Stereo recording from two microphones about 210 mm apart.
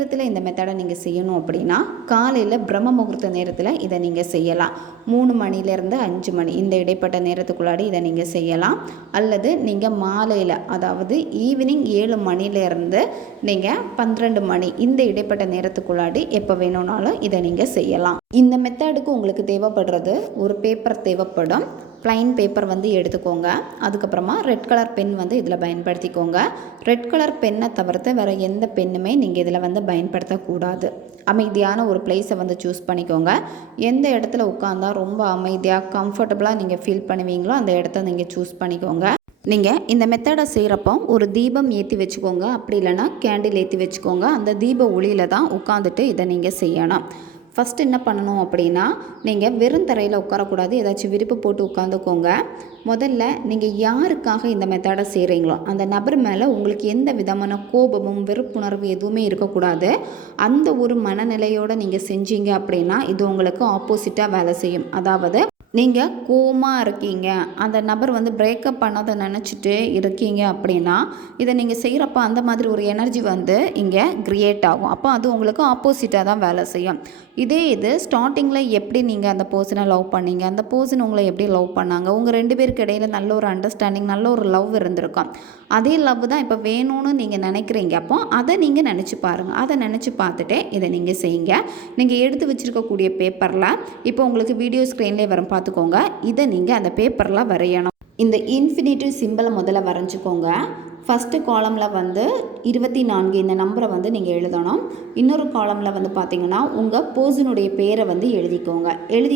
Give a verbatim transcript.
நேரத்தில் இந்த மெத்தடை நீங்கள் செய்யணும் அப்படின்னா காலையில் பிரம்ம முகூர்த்த நேரத்தில் இதை நீங்கள் செய்யலாம். மூணு மணிலேருந்து அஞ்சு மணி இந்த இடைப்பட்ட நேரத்துக்குள்ளாடி இதை நீங்கள் செய்யலாம். அல்லது நீங்கள் மாலையில் அதாவது ஈவினிங் ஏழு மணிலேருந்து நீங்கள் பன்னிரெண்டு மணி இந்த இடைப்பட்ட நேரத்துக்குள்ளாடி எப்போ வேணும்னாலும் இதை நீங்கள் செய்யலாம். இந்த மெத்தடுக்கு உங்களுக்கு தேவைப்படுறது ஒரு பேப்பர் தேவைப்படும். ப்ளைன் பேப்பர் வந்து எடுத்துக்கோங்க. அதுக்கப்புறமா ரெட் கலர் பென் வந்து இதில் பயன்படுத்திக்கோங்க. ரெட் கலர் பென்னை தவிர்த்து வேறு எந்த பெண்ணுமே நீங்கள் இதில் வந்து பயன்படுத்தக்கூடாது. அமைதியான ஒரு பிளேஸை வந்து சூஸ் பண்ணிக்கோங்க. எந்த இடத்துல உட்காந்தா ரொம்ப அமைதியாக கம்ஃபர்டபுளாக நீங்கள் ஃபீல் பண்ணுவீங்களோ அந்த இடத்த நீங்கள் சூஸ் பண்ணிக்கோங்க. நீங்கள் இந்த மெத்தடை செய்கிறப்போ ஒரு தீபம் ஏற்றி வச்சுக்கோங்க. அப்படி இல்லைன்னா கேண்டில் ஏற்றி வச்சுக்கோங்க. அந்த தீப ஒளியில் தான் உட்காந்துட்டு இதை நீங்கள் செய்யணும். ஃபஸ்ட்டு என்ன பண்ணணும் அப்படின்னா நீங்கள் வெறும் தரையில் உட்காரக்கூடாது. ஏதாச்சும் விரிப்பு போட்டு உட்காந்துக்கோங்க. முதல்ல நீங்கள் யாருக்காக இந்த மெத்தடை செய்கிறீங்களோ அந்த நபர் மேலே உங்களுக்கு எந்த விதமான கோபமும் வெறுப்புணர்வு எதுவுமே இருக்கக்கூடாது. அந்த ஒரு மனநிலையோடு நீங்கள் செஞ்சீங்க அப்படின்னா இது உங்களுக்கு ஆப்போசிட்டாக வேலை செய்யும். அதாவது நீங்கள் கோவமாக இருக்கீங்க, அந்த நபர் வந்து பிரேக்கப் பண்ணாத நினச்சிட்டு இருக்கீங்க அப்படின்னா இதை நீங்கள் செய்கிறப்ப அந்த மாதிரி ஒரு எனர்ஜி வந்து இங்கே க்ரியேட் ஆகும். அப்போ அது உங்களுக்கு ஆப்போசிட்டாக தான் வேலை செய்யும். இதே இது ஸ்டார்டிங்கில் எப்படி நீங்கள் அந்த பர்சனை லவ் பண்ணீங்க, அந்த பர்சன் உங்களை எப்படி லவ் பண்ணாங்க, உங்கள் ரெண்டு பேருக்கு இடையில நல்ல ஒரு அண்டர்ஸ்டாண்டிங் நல்ல ஒரு லவ் இருந்திருக்கும். அதே லவ் தான் இப்போ வேணும்னு நீங்கள் நினைக்கிறீங்க. அப்போ அதை நீங்கள் நினச்சி பாருங்கள். அதை நினச்சி பார்த்துட்டு இதை நீங்கள் செய்யுங்க. நீங்கள் எடுத்து வச்சுருக்கக்கூடிய பேப்பரில் இப்போ உங்களுக்கு வீடியோ ஸ்க்ரீன்லேயே வரும் பார்த்துக்கோங்க. இதை நீங்கள் அந்த பேப்பரில் வரையணும். இந்த இன்ஃபினிட்டிவ் சிம்பிளை முதல்ல வரைஞ்சிக்கோங்க. ஃபஸ்ட்டு காலமில் வந்து இருபத்தி நான்கு இந்த நம்பரை வந்து நீங்கள் எழுதணும். இன்னொரு காலமில் வந்து பார்த்திங்கன்னா உங்கள் பர்சனுடைய பேரை வந்து எழுதிக்கோங்க. எழுதி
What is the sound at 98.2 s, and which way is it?
A woman's voice, 35° right (ahead or behind).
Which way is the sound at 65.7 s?
40° right (ahead or behind).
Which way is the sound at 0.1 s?
40° right (ahead or behind).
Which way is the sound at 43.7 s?
45° right (ahead or behind).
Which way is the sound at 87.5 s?
50° right (ahead or behind).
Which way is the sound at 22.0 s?
45° right (ahead or behind).